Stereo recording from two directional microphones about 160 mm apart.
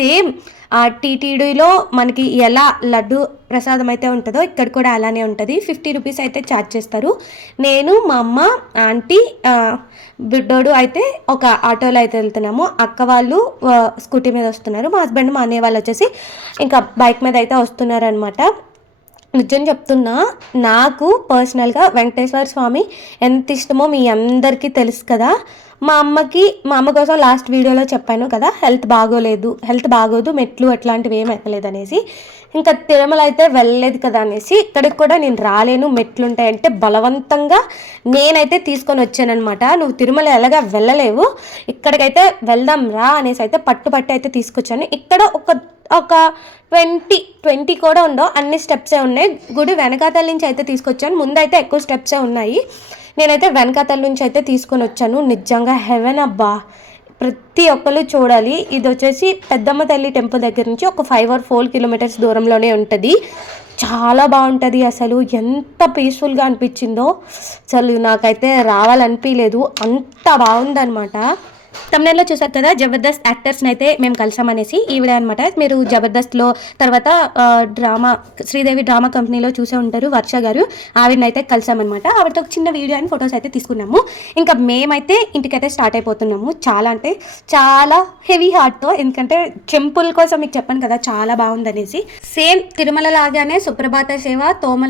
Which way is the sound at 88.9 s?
50° left (ahead or behind).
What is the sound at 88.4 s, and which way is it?
A woman's voice, 25° left (ahead or behind).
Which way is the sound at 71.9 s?
40° left (ahead or behind).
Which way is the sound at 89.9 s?
10° left (ahead or behind).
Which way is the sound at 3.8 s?
50° left (ahead or behind).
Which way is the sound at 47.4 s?
15° left (ahead or behind).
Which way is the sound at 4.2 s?
25° left (ahead or behind).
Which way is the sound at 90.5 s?
30° left (ahead or behind).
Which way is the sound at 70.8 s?
40° left (ahead or behind).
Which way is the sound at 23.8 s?
20° left (ahead or behind).